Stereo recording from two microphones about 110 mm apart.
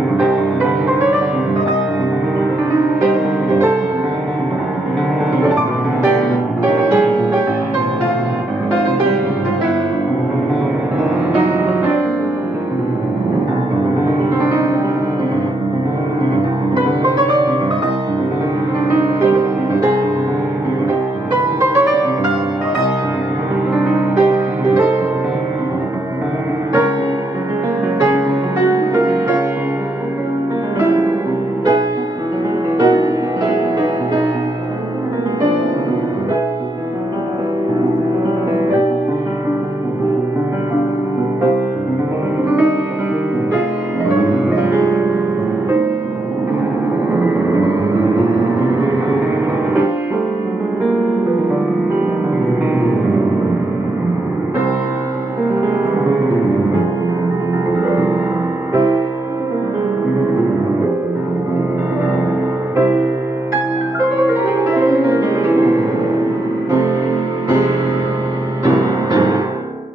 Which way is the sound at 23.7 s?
15° right (ahead or behind).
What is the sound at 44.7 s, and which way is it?
Music, 30° right (ahead or behind).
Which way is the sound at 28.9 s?
25° right (ahead or behind).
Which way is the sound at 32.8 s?
40° right (ahead or behind).